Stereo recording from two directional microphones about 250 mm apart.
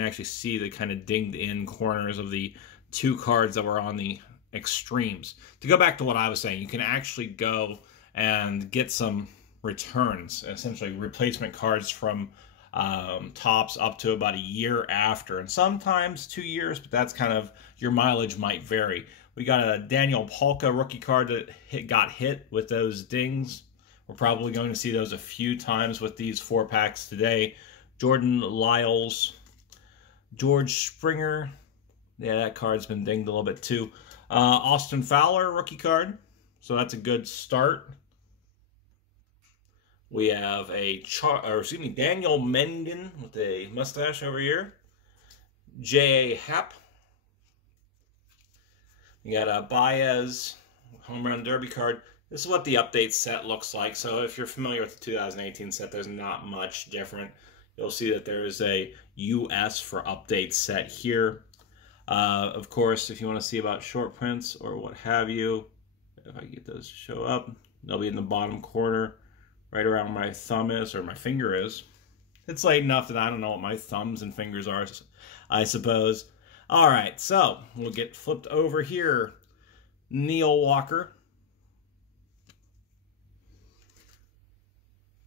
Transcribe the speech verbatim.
actually see the kind of dinged in corners of the two cards that were on the extremes. To go back to what I was saying, you can actually go and get some returns, essentially replacement cards from um, Topps up to about a year after, and sometimes two years, but that's kind of, your mileage might vary. We got a Daniel Palka rookie card that hit, got hit with those dings. We're probably going to see those a few times with these four packs today. Jordan Lyles, George Springer, yeah, that card's been dinged a little bit too. Uh, Austin Fowler rookie card, so that's a good start. We have a char or excuse me, Daniel Mengen with a mustache over here. J A. Happ. We got a Baez home run derby card. This is what the update set looks like. So if you're familiar with the two thousand eighteen set, there's not much different. You'll see that there is a U S for update set here. Uh, of course, if you want to see about short prints or what have you, if I get those to show up, they'll be in the bottom corner, right around where my thumb is, or my finger is. It's late enough that I don't know what my thumbs and fingers are, I suppose. All right, so we'll get flipped over here. Neil Walker.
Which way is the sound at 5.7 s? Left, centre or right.
Left.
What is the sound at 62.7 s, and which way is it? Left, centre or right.
Speech, left.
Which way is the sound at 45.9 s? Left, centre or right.
Left.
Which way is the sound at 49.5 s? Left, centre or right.
Left.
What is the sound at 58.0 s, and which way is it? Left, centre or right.
Speech, left.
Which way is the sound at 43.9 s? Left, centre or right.
Left.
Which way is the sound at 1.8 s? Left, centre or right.
Left.